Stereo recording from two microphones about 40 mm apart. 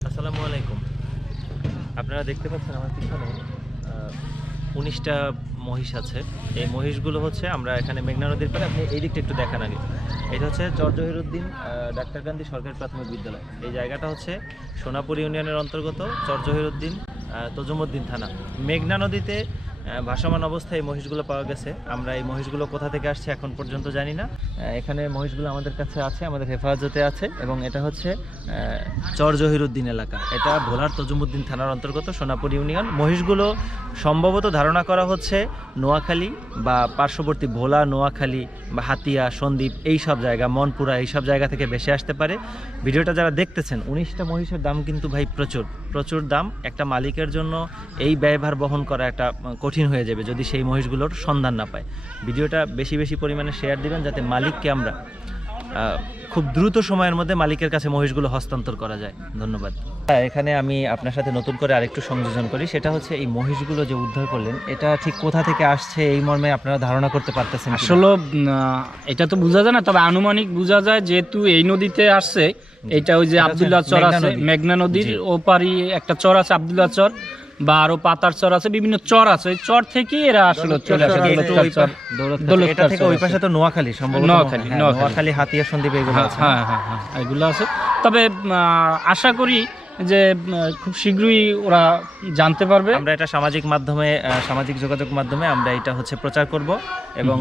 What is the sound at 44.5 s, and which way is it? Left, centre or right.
A man's voice, centre.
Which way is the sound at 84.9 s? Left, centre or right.
Centre.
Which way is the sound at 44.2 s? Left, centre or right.
Right.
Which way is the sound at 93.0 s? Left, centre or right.
Centre.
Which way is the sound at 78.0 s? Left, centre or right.
Right.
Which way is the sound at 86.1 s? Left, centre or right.
Right.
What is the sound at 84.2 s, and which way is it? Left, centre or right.
A man's voice, centre.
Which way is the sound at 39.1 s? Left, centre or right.
Centre.